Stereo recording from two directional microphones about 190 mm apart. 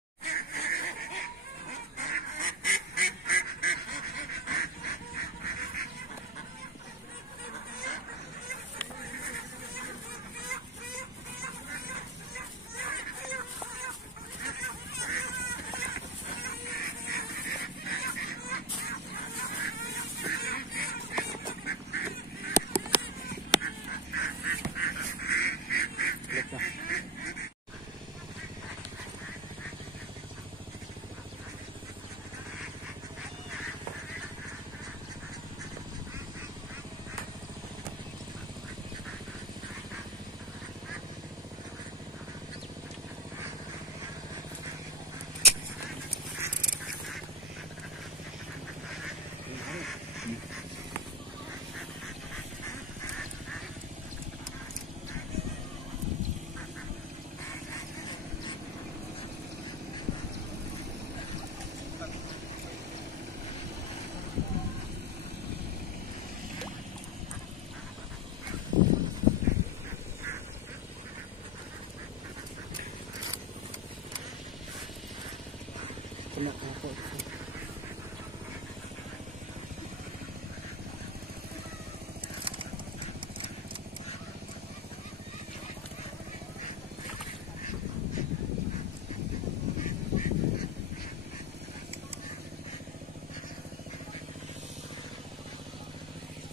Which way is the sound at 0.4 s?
50° left (ahead or behind).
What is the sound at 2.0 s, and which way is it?
Quack, 50° left (ahead or behind).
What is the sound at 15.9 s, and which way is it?
Goose, 50° left (ahead or behind).